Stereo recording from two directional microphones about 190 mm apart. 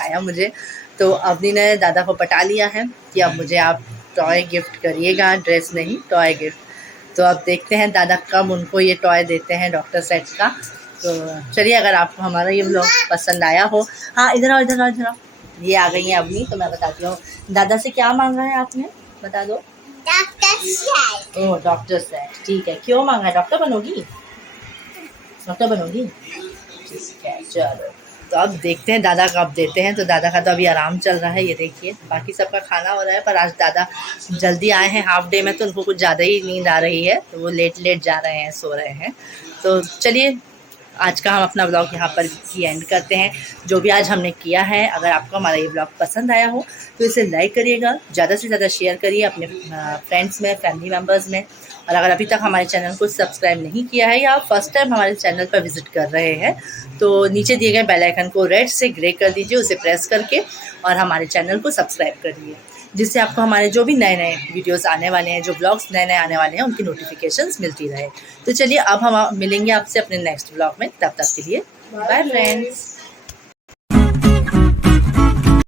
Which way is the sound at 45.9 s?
15° right (ahead or behind).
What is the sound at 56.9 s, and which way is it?
Speech, 5° right (ahead or behind).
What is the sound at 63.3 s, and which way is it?
Speech, 15° right (ahead or behind).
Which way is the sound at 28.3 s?
10° right (ahead or behind).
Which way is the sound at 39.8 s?
5° right (ahead or behind).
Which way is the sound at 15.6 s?
15° right (ahead or behind).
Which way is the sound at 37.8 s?
10° right (ahead or behind).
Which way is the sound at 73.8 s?
Centre (ahead or behind).